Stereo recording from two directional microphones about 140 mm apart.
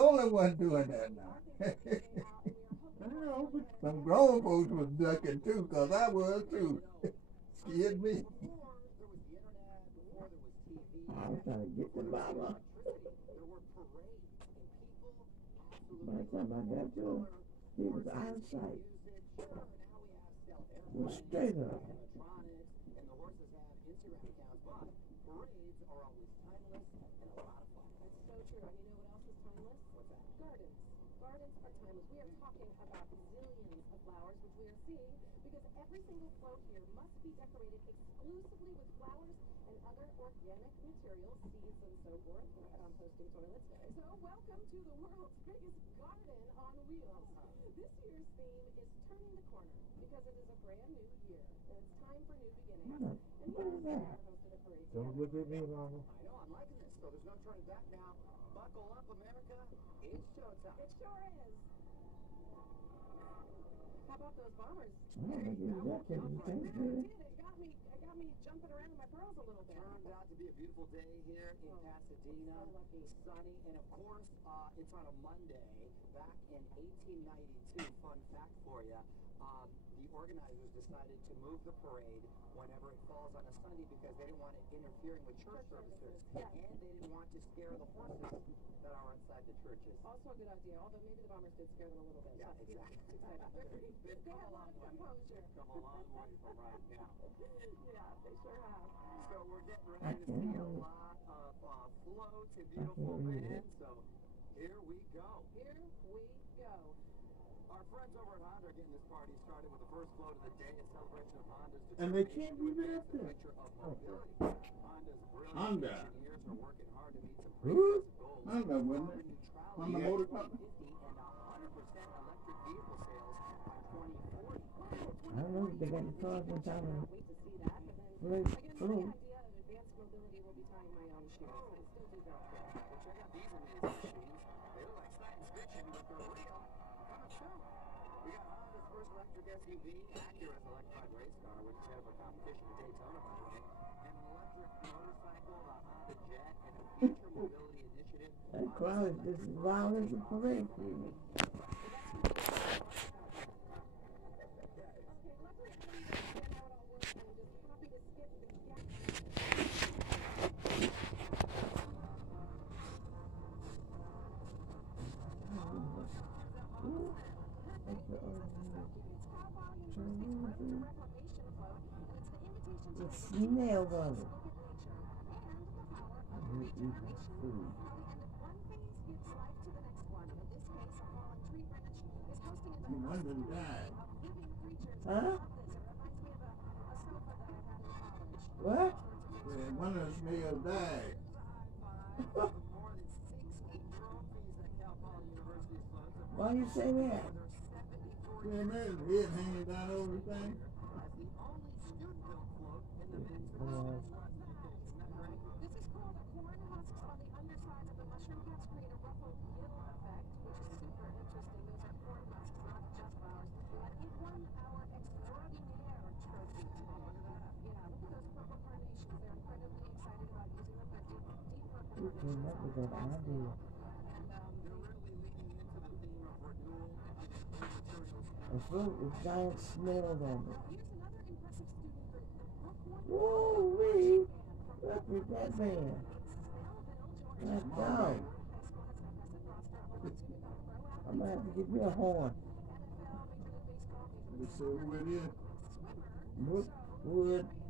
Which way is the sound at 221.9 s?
40° right (ahead or behind).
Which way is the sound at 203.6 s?
45° right (ahead or behind).